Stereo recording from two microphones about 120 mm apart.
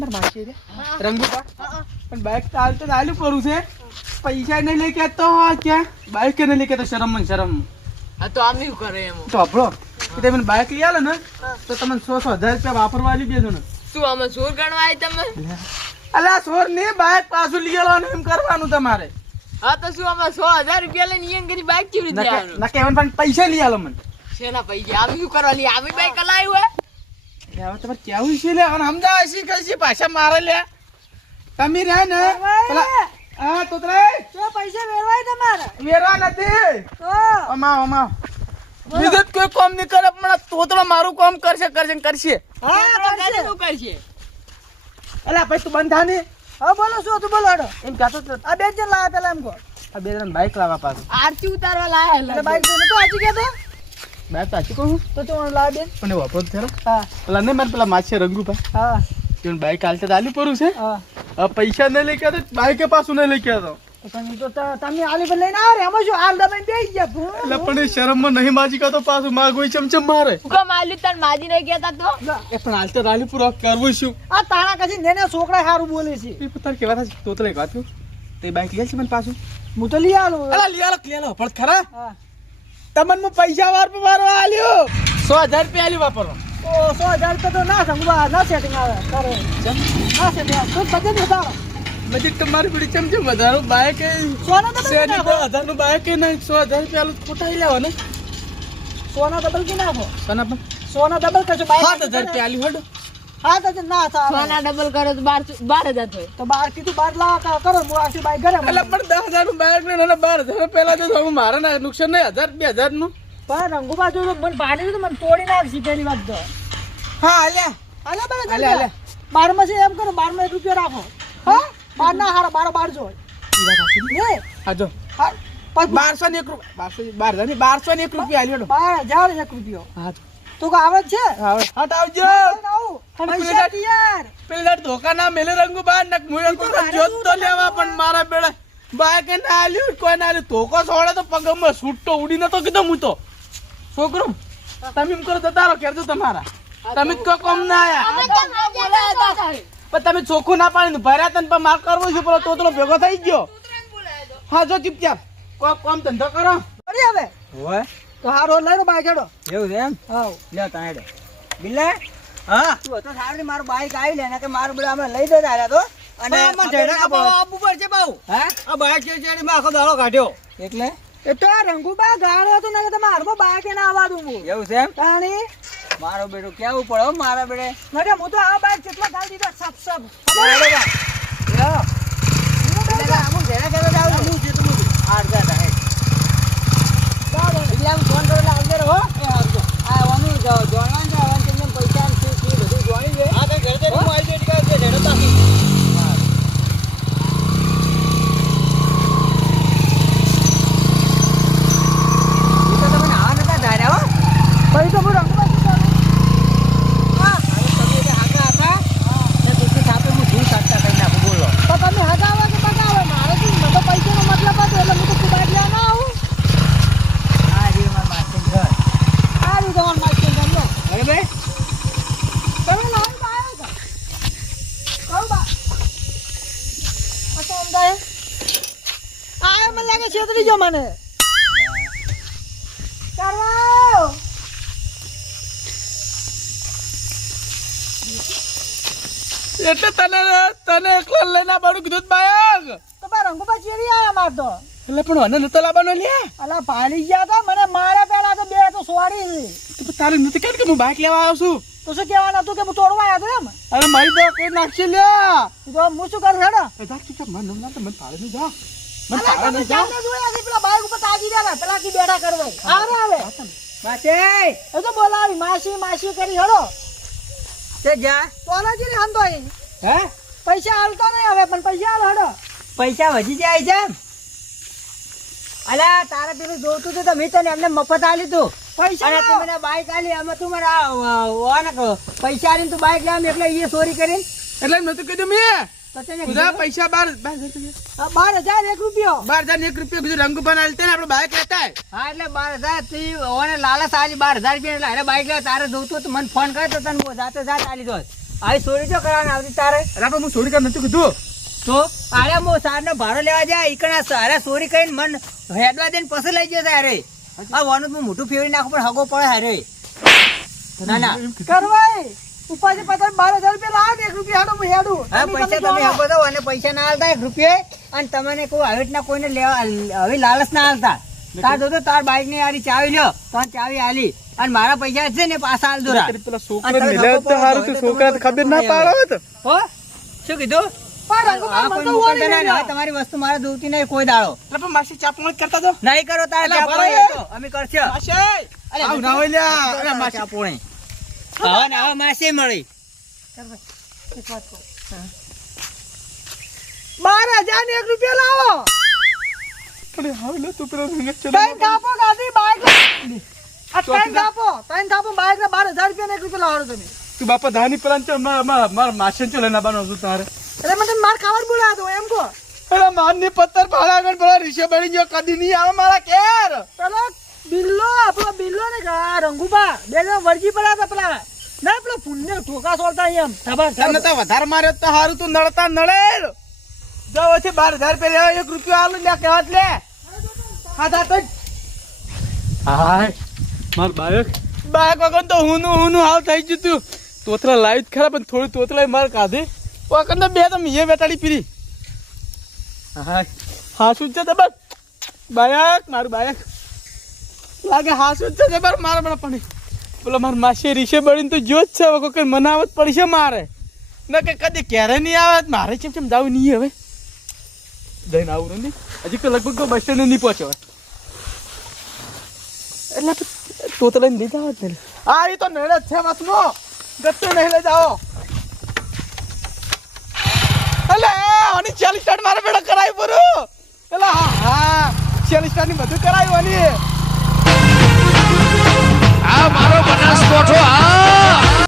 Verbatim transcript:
માસી રે રંગુપા પણ બાઈક ચાલ તો ચાલુ કરું છે પૈસા નહીં લઈ કે તો ક્યાં બાઈક કે નહીં લઈ કે તો શરમ મને શરમ આ તો આમ નહીં કરે એમ તો આપણો કે તમે બાઈક લઈ આલે ને તો તમને સો સો હજાર રૂપિયા વાપરવા આવી દેજો ને શું આમાં ચોર ગણવા આવી તમે અલા ચોર ને બાઈક પાછું લઈ આલો ને એમ કરવાનું તમારે હા તો શું આમાં સો હજાર રૂપિયા લઈને એમ કરી બાઈક કેવી રીતે આવવાનું ના કેવન પણ પૈસા લઈ આલો મને શેના પૈસા આમ શું કરવા લઈ આવી બાઈક લાવ્યો હે હવે તમારે કેવું છે લે અને સમજાવ છે કઈ પાછા મારે લે તમે રે ને પેલા હા તો તરે તો પૈસા વેરવાય તમારે વેરવા નથી તો અમા અમા વિગત કોઈ કામ નહીં કરે પણ તોતળો મારું કામ કરશે કરશે કરશે હા તો કરે તો કરશે અલા ભાઈ તું બંધ થા ને હા બોલો શું તું બોલો હડો એમ કહેતો આ બે જણ લાયા પેલા એમ કો આ બે જણ બાઈક લાવવા પાછું આરતી ઉતારવા લાયા એટલે બાઈક તો તો આજી ગયા તો બાઈક તો આજી કહું તો તો લાવ બેન પણ વાપરો થેરો હા પેલા ને માર પેલા માછે રંગુ પા હા કેમ બાઈક હાલતે આલી પડું છે હા આ પૈસા ન લઈ કે તો બાઈકે પાછું ન લઈ કે તો તમે તો તમે આલી પર લઈને આવ રે એમાં શું હાલ દબાઈને બેસી ગયા એટલે પણ શરમ માં નહીં માજી કા તો પાછું માગોઈ ચમચમ મારે ઉકા માલી તન માજી નહીં કેતા તો એ પણ હાલતે રાલી પૂરો કરવું શું આ તાણા કજી નેને છોકરા હારું બોલે છે એ પતાર કેવા થા તો તો લઈ ગાતું તે બાઈક લે છે મને પાછું હું તો લઈ આલો અલા લઈ આલો લઈ આલો પણ ખરા હા તમને હું પૈસા વાર પર વારો આલ્યો સો હજાર રૂપિયા આલી વાપરો ઓ સો હજાર રૂપિયા તો ના સંગવા ના સેટિંગ આવે કરે ના સેટિંગ તો બજે દે તારો બજેટ તમારી પડી ચમચમ વધારો બાઈક સોના તો સેની તો હજાર નું બાઈક નહીં સો હજાર રૂપિયા આલું ખોટાઈ લેવો ને સોના ડબલ કે નાખો સોના પણ સોના ડબલ કરજો બાઈક સાત હજાર રૂપિયા આલી હડો હા તો ના થાય સોના ડબલ કરો તો બાર હજાર થાય તો બાર થી તો બાર લાખ કરો હું આખી બાઈક ઘરે એટલે પણ દસ હજાર નું બાઈક ને બાર હજાર પહેલા તો હું મારે ના નુકસાન નહીં હજાર બે હજાર નું પણ રંગુ બાજુ તો મને ભાડી તો મને તોડી નાખી પેલી વાત તો હા આલ્યા આલ્યા બરાબર આલ્યા આલ્યા બાર માં છે એમ કરો બાર માં એક રૂપિયા રાખો હા બાર ના હારા બાર બાર જો લે આ જો બારસો ને એક રૂપિયા બારસો બાર હજાર બારસો ને એક રૂપિયા આલ્યો બાર હજાર એક રૂપિયો હા તો કો આવે છે આવે હટ આવજો પૈસા યાર પેલા ધોકા ના મેલે રંગુ બાર નક મુએ કો જોત તો લેવા પણ મારા બેડા બાઈક ના આલ્યો કોઈ ના આલ્યો ધોકો છોડે તો પગમાં છૂટતો ઉડી નતો કીધો હું તો છોકરો તમે એમ કરો જતારો કેરજો તમારા તમે કો કોમ ના આયા પણ તમે ચોખ્ખું ના પાડી ભર્યા તને પણ માર કરવો છે પેલો તોતરો ભેગો થઈ ગયો હા જો ચૂપચાપ કોઈ કામ ધંધો કરો અરે હવે હોય તો હારો લઈને બાઈક હેડો એવું છે એમ હા લે તા હેડો બિલ્લે હા તું તો સારી મારું બાઈક આવી લે ને કે મારું બડા અમે લઈ દે આયા તો અને આમાં ઢેડા કાપો આબુ પર છે બાઉ હે આ બાઈક છે જેડી માં આખો દાડો કાઢ્યો એટલે એ તો રંગુબા ગાળો તો ને તમે હારબો બાઈક ના આવા દઉં એવું છે એમ તાણી મારો બેટો કેવું પડે મારા બેટે નરે હું તો આ બાઈક કેટલા ગાલ દીધા સબ સબ યો હું ઘરે ઘરે જાવ હું જે તું આડ જા હે જાવ એટલે હું ફોન કરીને આવજે રહો એ આવજો આ વાનું જાવ જોણવાન જાવ તમને પૈસા છે કે બધું જોણી છે હા કઈ ઘરે જઈને હું આવી જઈ કે ઢેડો તાકી એ તો તમને આ નતા ધાર્યા હો ભાઈ તો પૂરો આ મને લાગે છેતરી ગયો મને કરવાઓ એટલે તને તને એકલા લઈને બાડું કીધું બાયક તો બા રંગુબા ચેરી આયા માર તો એટલે પણ મને નતો લાવવાનો લે અલા પાડી ગયા તો મને મારે પેલા તો બે તો સોરી તો તારે નથી કે હું બાઈક લેવા આવ્યો છું તો શું કહેવાનું હતું કે હું તોડવા આવ્યો એમ અરે મારી તો કઈ નાખી લે તો હું શું કરું હેડો જા તું મન નમ તો મન પાડે ન જા મન પાડે ન જા ને જોયા કે પેલા બાઈક ઉપર તાજી રહ્યા પેલા થી બેઠા કરવા આવે આવે માસે એ તો બોલાવી માસી માસી કરી હેડો તે જા તોલાજી ને હંદો હે પૈસા હાલતો નહીં હવે પણ પૈસા હાલ હેડો પૈસા વધી જાય છે અલા તારે પેલું જોતું તો મેં તને એમને મફત આલી તું પૈસા અને તું મને બાઈક આલી આમાં તું મને ઓને પૈસા આલીને તું બાઈક લાવ એટલે એ ચોરી કરીને એટલે નતું કીધું મેં તો તને કીધું પૈસા બાર બાર હજાર એક રૂપિયો બાર હજાર એક રૂપિયો બીજું રંગ બના આલતે ને આપણે બાઈક લેતા હા એટલે બાર હજાર તી ઓને લાલચ આલી બાર હજાર રૂપિયા એટલે અરે બાઈક લે તારે જોતું તો મને ફોન કરે તો તને જાતે જાત આલી દો આવી ચોરી તો કરવાની આવતી તારે અરે હું ચોરી કર નતું કીધું તો અરે મો સારનો ભાડો લેવા જાય ઈકણા સારે ચોરી કરીને મન હેડવા દઈને પછી લઈ જશે અરે આ વાનું હું મોટું ફેરવી નાખું પણ હગો પડે અરે ના ના કરવાય ઉપાજી પચાસ બાર હજાર રૂપિયા લાવ એક રૂપિયા હાડો હું હેડું હા પૈસા તમે હગો દો અને પૈસા ના આલતા એક રૂપિયા અને તમને કોઈ આવી રીતના કોઈને લેવા હવે લાલચ ના આલતા તાર દો તાર બાઈક ની આરી ચાવી લ્યો તો ચાવી આલી અને મારા પૈસા છે ને પાછા આલ દોરા પેલા છોકરા મિલે તો હારું તો છોકરા ખબર ના પાડો તો હો શું કીધું તમારી વસ્તુ મારે દૂરતી નહીં કોઈ દાડો એટલે માસી ચાપણ કરતા દો નહીં કરો તારે ચાપણ અમે કરશે માસી આવ ના હોય લ્યા અરે માસી ચાપણ હવે ને હવે માસી મળી એક વાત કહો બાર હજાર ને એક રૂપિયા લાવો અરે હવે લે તું પેલો નંગ ચલો તઈ કાપો ગાડી બાઈક આ તઈ કાપો તઈ કાપો બાઈક ને બાર હજાર રૂપિયા ને એક રૂપિયા લાવો તમે તું બાપા ધાની પ્લાન છે માર માસી ચલે ના બાનો છું તારે અરે મને માર ખાવા બોલા દો એમ કો અરે માર ની પત્તર ભાડાગણ ભલા રીશે બળી ગયો કદી ની આવે મારા કેર પેલો બિલ્લો આપણો બિલ્લો ને ગા રંગુબા બે જણ વરજી પડ્યા હતા પેલા ના પેલો પુણ્ય ઠોકા સોલતા એમ ખબર તને તો વધારે મારે તો હારું તું નળતા નળે જાવ છે બાર હજાર રૂપિયા લેવા એક રૂપિયો આલું લે કહેવત લે હા તા તો હાય માર બાઈક બાઈક વગર તો હુનું હુનું હાલ થઈ ગયું તું તોતલા લાઈટ ખરાબ પણ થોડી તોતલા માર કાઢી ઓકને બે તો મીએ બેટાડી પીરી હા હાસુ છે જબર બાઈક મારું બાઈક લાગે હાસુ છે જબર મારે પણ પણ પેલો માર માસી રીશે બળીને તો જો જ છે હવે કોઈ મનાવત પડશે મારે ન કે કદી ક્યારે નહીં આવે મારે કેમ કેમ જાવું નહીં હવે જઈને આવું નહીં હજી તો લગભગ તો બસ સ્ટેન્ડ નહીં પહોંચ્યો એટલે તોતલાઈને લીધા હોત ને હા એ તો નડે જ છે મસમો ગત્તો નહીં લઈ જાઓ અલે આની ચાલીસ સ્ટાર્ટ મારે બેડા કરાવી પરું એટલે હા હા ચાલીસ સ્ટાર્ટ ની બધું કરાવ્યું આની આ મારો બનાસકોઠો હા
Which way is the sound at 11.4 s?
15° left (ahead or behind).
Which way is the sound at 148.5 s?
10° left (ahead or behind).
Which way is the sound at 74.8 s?
Centre (ahead or behind).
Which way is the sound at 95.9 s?
85° left.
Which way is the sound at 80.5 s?
35° left (ahead or behind).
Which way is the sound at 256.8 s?
45° left (ahead or behind).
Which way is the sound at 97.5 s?
30° left (ahead or behind).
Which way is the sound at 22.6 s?
15° left (ahead or behind).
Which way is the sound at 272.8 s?
5° right (ahead or behind).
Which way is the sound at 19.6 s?
25° left (ahead or behind).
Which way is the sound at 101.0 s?
10° left (ahead or behind).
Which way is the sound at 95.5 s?
75° left (ahead or behind).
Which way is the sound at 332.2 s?
15° left (ahead or behind).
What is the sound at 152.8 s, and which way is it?
A man's voice, 70° left (ahead or behind).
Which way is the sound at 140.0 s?
40° left (ahead or behind).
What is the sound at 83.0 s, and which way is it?
A man's voice, 25° left (ahead or behind).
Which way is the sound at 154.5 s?
70° left (ahead or behind).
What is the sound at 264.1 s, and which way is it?
Speech, 30° right (ahead or behind).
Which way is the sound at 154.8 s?
90° left.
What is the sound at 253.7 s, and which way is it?
Speech, centre (ahead or behind).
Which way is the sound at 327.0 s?
25° left (ahead or behind).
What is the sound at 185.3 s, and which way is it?
Vehicle, 20° left (ahead or behind).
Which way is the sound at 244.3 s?
20° left (ahead or behind).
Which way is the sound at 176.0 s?
25° left (ahead or behind).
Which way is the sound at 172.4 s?
90° left.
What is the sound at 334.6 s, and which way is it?
Speech, 50° left (ahead or behind).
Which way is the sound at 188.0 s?
55° left (ahead or behind).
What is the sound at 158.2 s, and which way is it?
Speech, 90° left.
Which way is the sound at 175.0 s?
85° left.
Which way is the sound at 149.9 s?
5° right (ahead or behind).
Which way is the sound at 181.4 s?
10° left (ahead or behind).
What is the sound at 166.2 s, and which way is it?
A man's voice, 80° left.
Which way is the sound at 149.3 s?
30° left (ahead or behind).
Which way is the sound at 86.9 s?
20° left (ahead or behind).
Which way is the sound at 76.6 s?
20° left (ahead or behind).